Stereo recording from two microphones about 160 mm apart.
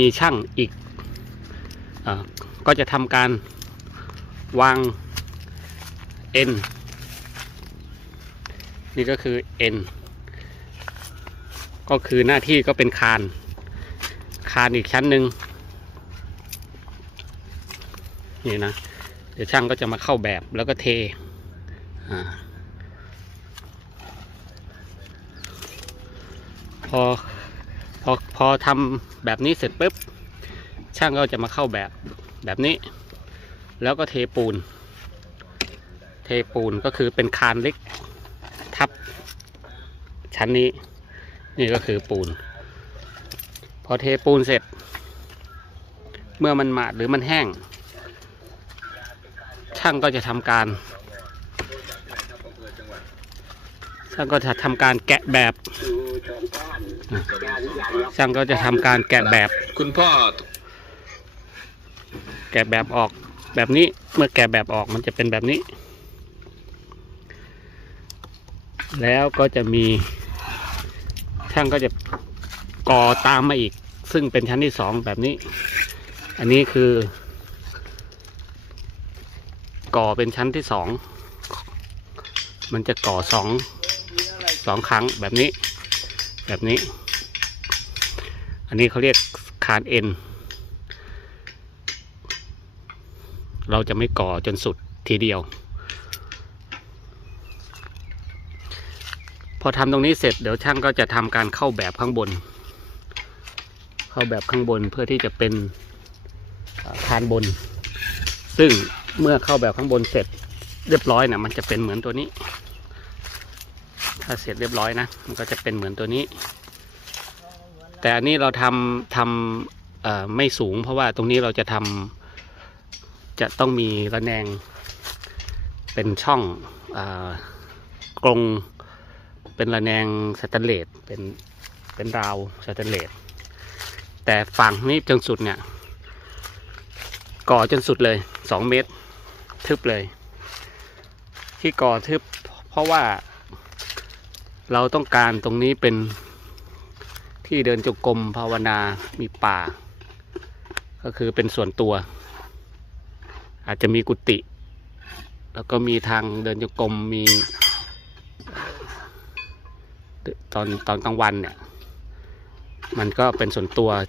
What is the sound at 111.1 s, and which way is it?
Speech, 10° left (ahead or behind).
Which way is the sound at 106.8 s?
25° left (ahead or behind).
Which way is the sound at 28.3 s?
5° left (ahead or behind).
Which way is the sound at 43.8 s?
20° right (ahead or behind).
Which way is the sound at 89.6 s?
5° right (ahead or behind).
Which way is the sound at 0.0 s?
5° left (ahead or behind).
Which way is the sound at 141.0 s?
5° left (ahead or behind).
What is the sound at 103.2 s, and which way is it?
Tick-tock, 60° right (ahead or behind).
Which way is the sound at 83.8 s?
50° right (ahead or behind).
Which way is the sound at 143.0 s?
15° right (ahead or behind).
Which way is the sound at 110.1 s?
25° left (ahead or behind).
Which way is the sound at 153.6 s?
15° right (ahead or behind).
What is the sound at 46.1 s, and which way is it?
Speech, 10° right (ahead or behind).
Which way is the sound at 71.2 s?
5° left (ahead or behind).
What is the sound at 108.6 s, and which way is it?
Speech, 10° left (ahead or behind).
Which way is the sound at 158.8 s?
20° right (ahead or behind).